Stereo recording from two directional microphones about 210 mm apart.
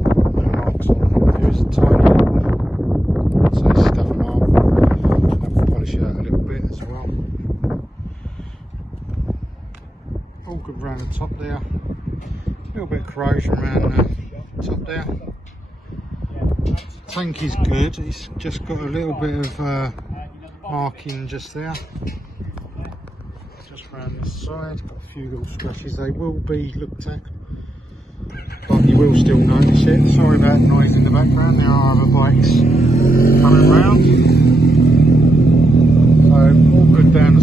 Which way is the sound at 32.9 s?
45° left (ahead or behind).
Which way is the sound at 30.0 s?
50° left (ahead or behind).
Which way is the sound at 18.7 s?
Centre (ahead or behind).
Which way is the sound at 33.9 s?
50° left (ahead or behind).